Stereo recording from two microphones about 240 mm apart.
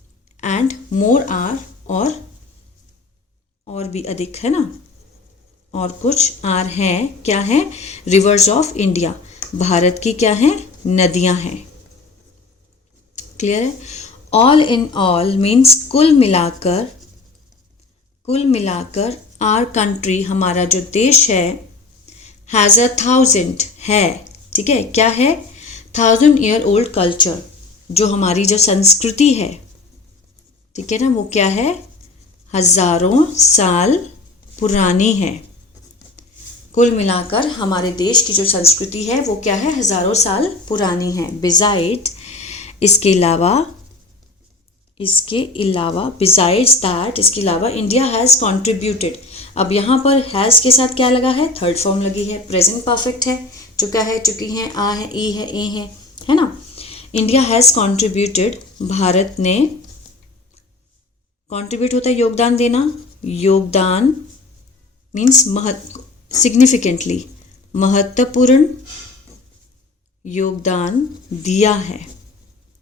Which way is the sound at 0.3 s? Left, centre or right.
Left.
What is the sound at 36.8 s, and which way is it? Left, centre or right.
A woman's voice, left.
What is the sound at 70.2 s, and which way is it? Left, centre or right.
Speech, left.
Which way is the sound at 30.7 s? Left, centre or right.
Left.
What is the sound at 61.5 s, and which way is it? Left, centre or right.
Speech, left.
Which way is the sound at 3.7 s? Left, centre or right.
Left.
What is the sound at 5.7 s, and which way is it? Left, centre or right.
A woman's voice, left.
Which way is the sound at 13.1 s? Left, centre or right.
Left.